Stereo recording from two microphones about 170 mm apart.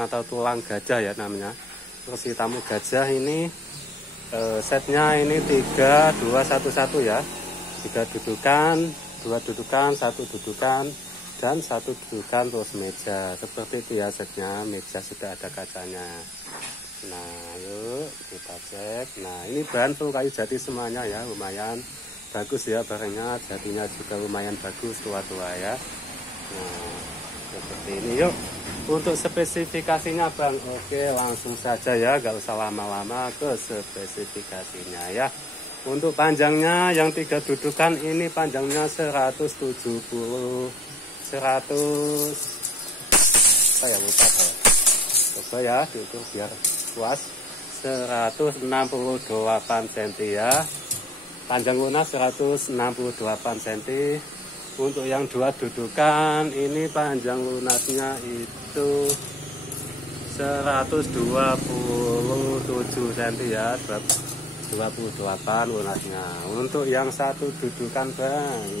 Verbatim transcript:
atau tulang gajah ya namanya. Kursi tamu gajah ini eh, setnya ini tiga dua satu satu ya. Tiga dudukan, dua dudukan, satu dudukan, dan satu dudukan terus meja. Seperti itu ya setnya. Meja sudah ada kacanya. Nah, yuk kita cek. Nah, ini bahan full kayu jati semuanya ya, lumayan bagus ya barangnya. Jatinya juga lumayan bagus, tua-tua ya. Nah, seperti ini yuk. Untuk spesifikasinya Bang, oke langsung saja ya, gak usah lama-lama ke spesifikasinya ya. Untuk panjangnya yang tiga dudukan ini panjangnya seratus tujuh puluh, seratus, saya lupa saya. Coba ya diukur biar puas. Seratus enam puluh delapan sentimeter ya. Panjang lunas seratus enam puluh delapan sentimeter. Untuk yang dua dudukan ini panjang lunasnya itu seratus dua puluh tujuh sentimeter ya. dua puluh delapan lunasnya. Untuk yang satu dudukan Bang.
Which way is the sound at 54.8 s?
Centre (ahead or behind).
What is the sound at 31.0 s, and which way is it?
Speech, 35° left (ahead or behind).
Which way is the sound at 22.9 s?
15° left (ahead or behind).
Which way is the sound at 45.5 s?
20° left (ahead or behind).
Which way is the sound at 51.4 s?
30° left (ahead or behind).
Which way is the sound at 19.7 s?
20° left (ahead or behind).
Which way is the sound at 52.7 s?
15° left (ahead or behind).